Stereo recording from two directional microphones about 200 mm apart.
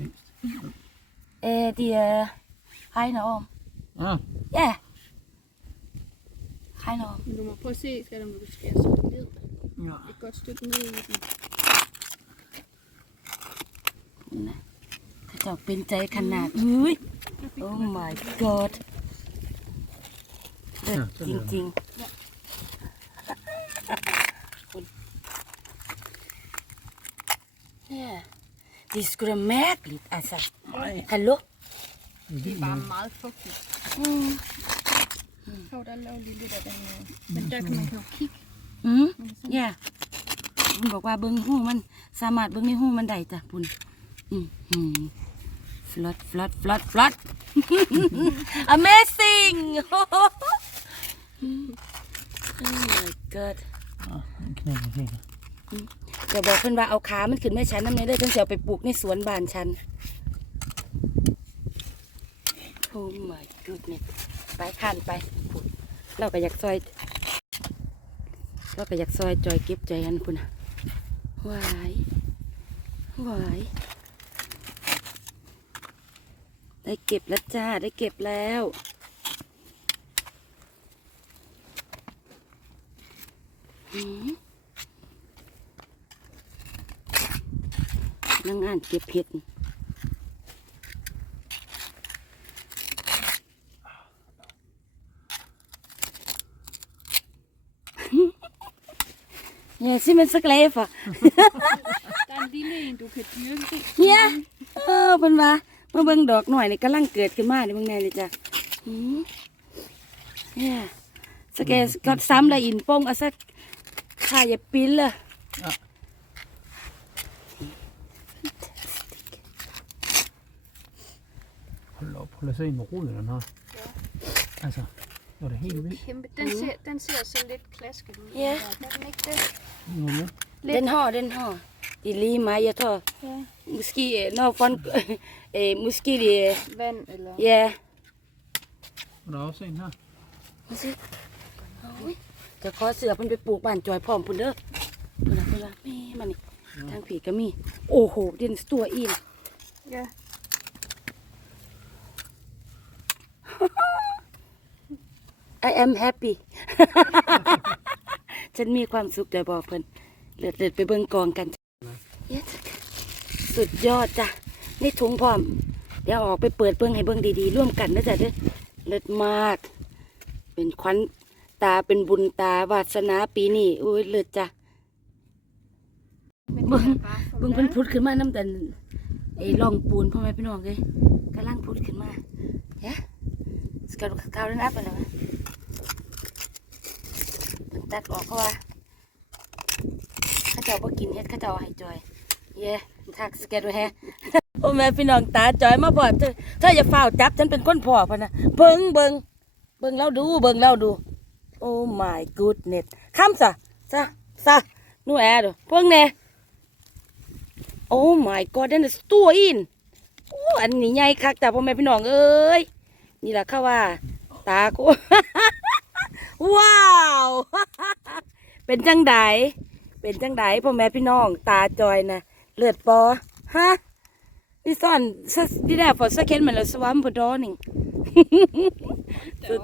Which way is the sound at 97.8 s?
10° left (ahead or behind).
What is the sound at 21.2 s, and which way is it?
Speech, 10° left (ahead or behind).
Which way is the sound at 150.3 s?
25° left (ahead or behind).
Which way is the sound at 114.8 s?
10° left (ahead or behind).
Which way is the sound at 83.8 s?
5° left (ahead or behind).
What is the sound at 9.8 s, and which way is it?
Speech, 25° right (ahead or behind).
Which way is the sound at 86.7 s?
15° left (ahead or behind).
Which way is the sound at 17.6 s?
10° left (ahead or behind).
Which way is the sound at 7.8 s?
45° left (ahead or behind).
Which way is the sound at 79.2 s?
10° left (ahead or behind).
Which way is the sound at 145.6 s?
Centre (ahead or behind).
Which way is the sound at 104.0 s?
20° left (ahead or behind).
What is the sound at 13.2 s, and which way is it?
Scissors, 5° right (ahead or behind).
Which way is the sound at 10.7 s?
10° left (ahead or behind).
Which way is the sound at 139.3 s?
5° left (ahead or behind).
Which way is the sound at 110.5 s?
10° left (ahead or behind).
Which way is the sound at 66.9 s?
25° left (ahead or behind).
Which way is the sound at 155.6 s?
15° left (ahead or behind).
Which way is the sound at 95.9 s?
20° left (ahead or behind).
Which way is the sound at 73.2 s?
5° left (ahead or behind).